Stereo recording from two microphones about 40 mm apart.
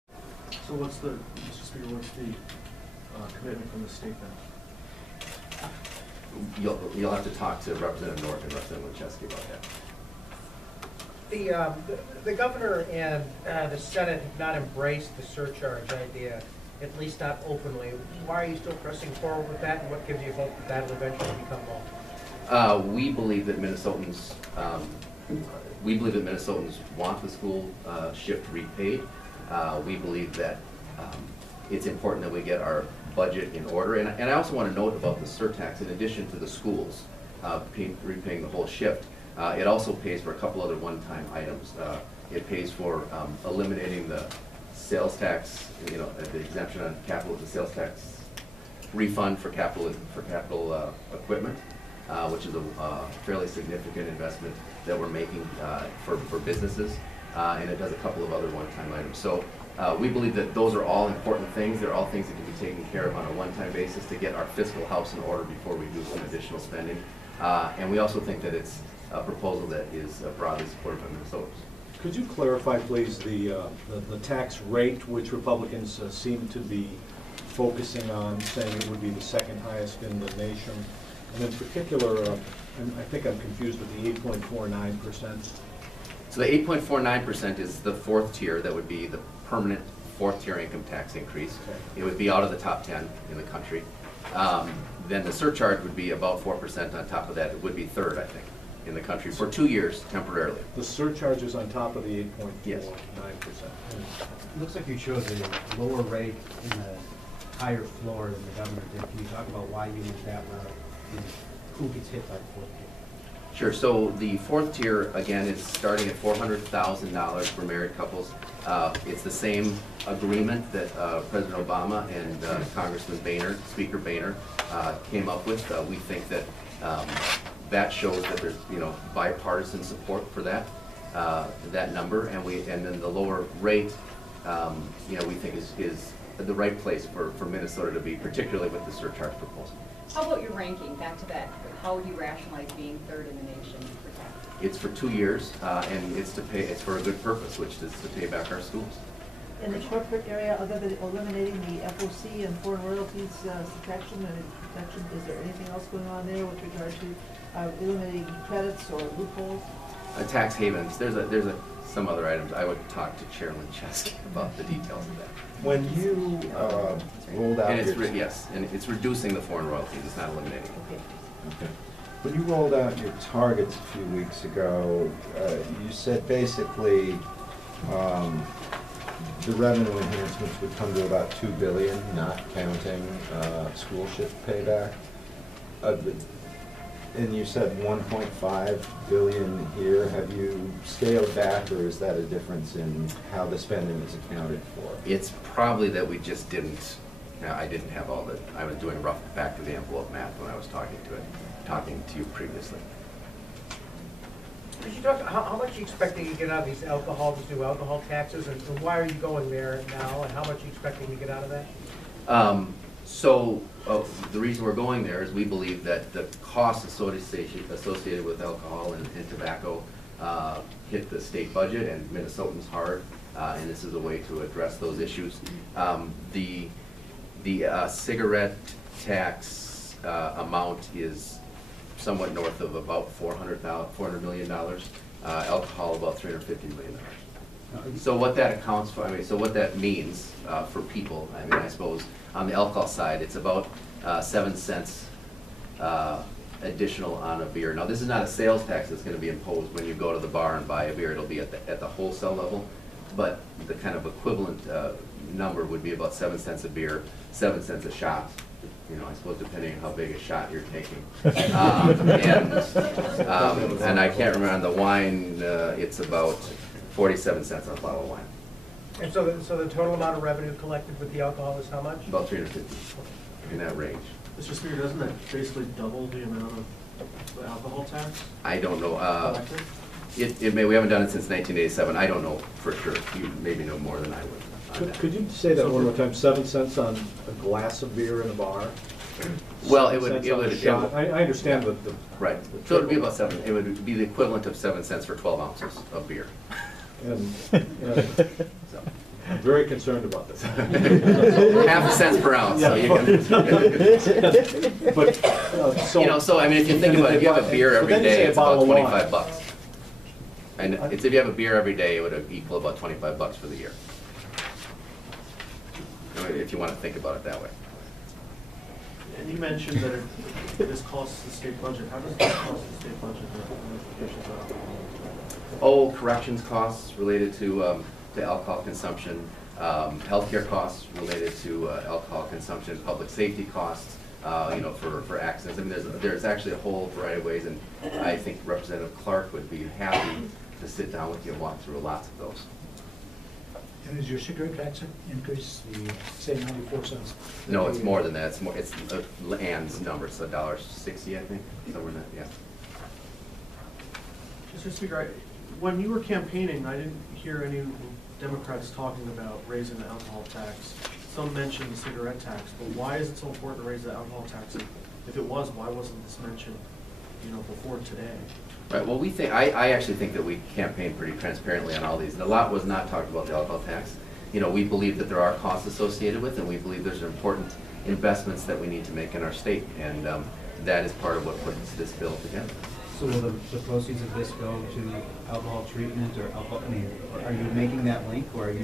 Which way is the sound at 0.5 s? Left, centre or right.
Centre.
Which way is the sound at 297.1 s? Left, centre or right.
Centre.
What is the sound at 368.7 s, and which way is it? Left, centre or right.
A man's voice, centre.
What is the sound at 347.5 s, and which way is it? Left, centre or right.
Speech, centre.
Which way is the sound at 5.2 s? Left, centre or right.
Centre.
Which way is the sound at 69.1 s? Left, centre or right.
Centre.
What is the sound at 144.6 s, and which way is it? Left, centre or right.
Speech, centre.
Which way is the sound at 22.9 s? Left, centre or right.
Centre.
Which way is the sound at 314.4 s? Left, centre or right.
Centre.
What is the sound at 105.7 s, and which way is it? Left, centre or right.
A man's voice, centre.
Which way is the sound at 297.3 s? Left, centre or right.
Centre.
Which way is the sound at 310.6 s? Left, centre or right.
Centre.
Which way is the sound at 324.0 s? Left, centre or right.
Centre.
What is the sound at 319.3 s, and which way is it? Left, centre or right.
Speech, centre.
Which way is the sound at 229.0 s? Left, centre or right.
Centre.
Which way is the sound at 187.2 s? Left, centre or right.
Centre.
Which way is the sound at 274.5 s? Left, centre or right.
Centre.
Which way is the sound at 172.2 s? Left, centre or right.
Centre.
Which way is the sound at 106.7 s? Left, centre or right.
Right.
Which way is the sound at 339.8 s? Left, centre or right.
Centre.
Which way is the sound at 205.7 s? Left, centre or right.
Centre.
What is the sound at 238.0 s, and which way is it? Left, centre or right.
Speech, centre.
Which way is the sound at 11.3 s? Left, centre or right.
Centre.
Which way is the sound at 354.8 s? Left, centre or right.
Centre.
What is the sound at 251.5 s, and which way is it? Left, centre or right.
Speech, centre.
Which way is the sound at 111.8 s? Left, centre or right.
Centre.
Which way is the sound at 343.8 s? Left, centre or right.
Centre.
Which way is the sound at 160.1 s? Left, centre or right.
Centre.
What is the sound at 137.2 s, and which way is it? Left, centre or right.
Speech, centre.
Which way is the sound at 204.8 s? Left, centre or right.
Centre.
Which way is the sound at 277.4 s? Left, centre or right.
Centre.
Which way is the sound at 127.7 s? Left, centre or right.
Centre.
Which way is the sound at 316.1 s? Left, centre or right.
Centre.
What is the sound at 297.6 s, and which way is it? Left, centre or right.
Speech, centre.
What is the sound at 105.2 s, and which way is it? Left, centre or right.
Speech, right.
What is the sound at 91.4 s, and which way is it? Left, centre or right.
A man's voice, centre.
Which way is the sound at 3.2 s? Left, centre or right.
Centre.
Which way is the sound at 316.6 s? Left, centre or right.
Centre.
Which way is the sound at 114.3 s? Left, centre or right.
Centre.